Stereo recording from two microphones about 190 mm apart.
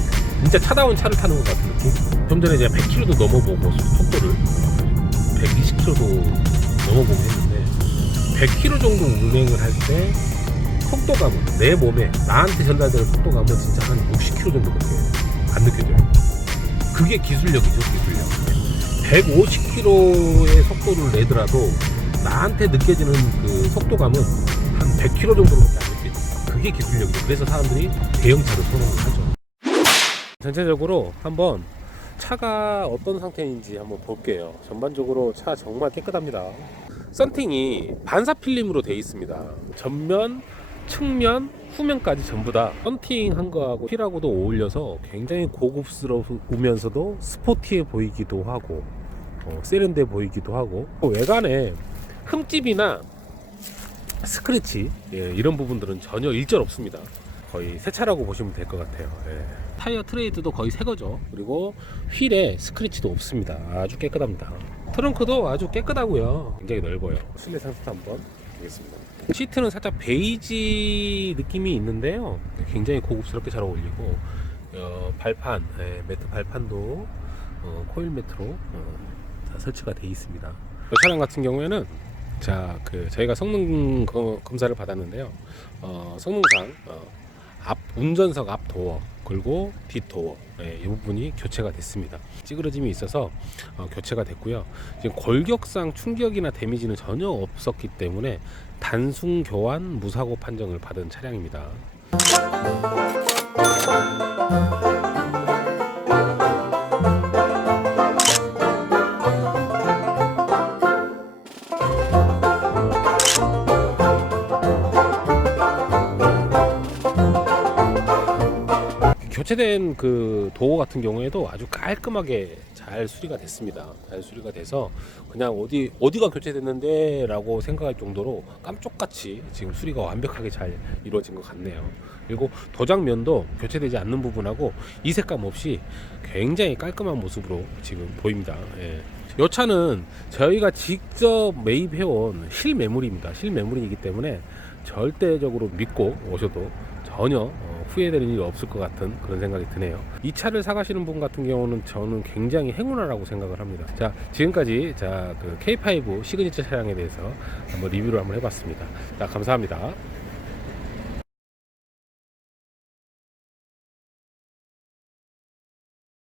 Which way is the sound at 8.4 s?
Centre (ahead or behind).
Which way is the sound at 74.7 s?
5° right (ahead or behind).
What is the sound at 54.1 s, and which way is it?
Speech, 15° right (ahead or behind).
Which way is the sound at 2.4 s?
Centre (ahead or behind).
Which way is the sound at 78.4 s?
20° right (ahead or behind).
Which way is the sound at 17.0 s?
Centre (ahead or behind).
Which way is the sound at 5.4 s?
Centre (ahead or behind).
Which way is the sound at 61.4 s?
10° right (ahead or behind).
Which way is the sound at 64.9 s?
5° left (ahead or behind).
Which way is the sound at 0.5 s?
10° right (ahead or behind).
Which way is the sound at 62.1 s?
25° right (ahead or behind).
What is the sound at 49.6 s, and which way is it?
Speech, 15° right (ahead or behind).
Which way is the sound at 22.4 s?
15° right (ahead or behind).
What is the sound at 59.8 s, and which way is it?
Speech, 5° left (ahead or behind).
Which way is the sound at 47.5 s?
10° right (ahead or behind).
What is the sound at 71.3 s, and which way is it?
Speech, 10° right (ahead or behind).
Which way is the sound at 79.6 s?
10° right (ahead or behind).